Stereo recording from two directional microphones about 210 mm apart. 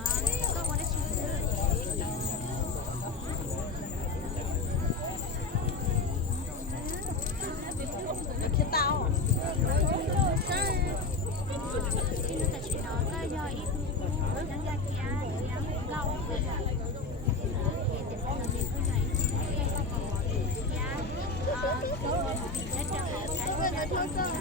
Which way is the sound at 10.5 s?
50° right (ahead or behind).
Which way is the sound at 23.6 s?
40° left (ahead or behind).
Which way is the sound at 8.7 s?
45° left (ahead or behind).